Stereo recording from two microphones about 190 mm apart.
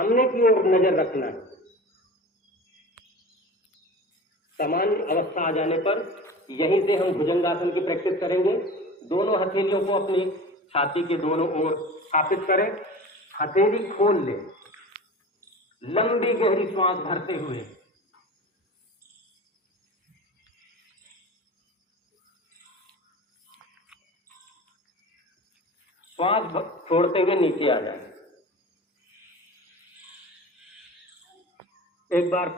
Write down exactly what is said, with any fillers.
सामने की ओर नजर रखना है। सामान्य अवस्था आ जाने पर यहीं से हम भुजंगासन की प्रैक्टिस करेंगे। दोनों हथेलियों को अपनी छाती के दोनों ओर स्थापित करें, हथेली खोल ले, लंबी गहरी श्वास भरते हुए श्वास छोड़ते हुए नीचे आ जाए। एक बार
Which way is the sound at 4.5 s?
50° left (ahead or behind).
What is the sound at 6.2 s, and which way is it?
A man's voice, 20° left (ahead or behind).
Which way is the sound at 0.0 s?
45° left (ahead or behind).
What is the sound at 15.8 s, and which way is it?
A man's voice, 30° left (ahead or behind).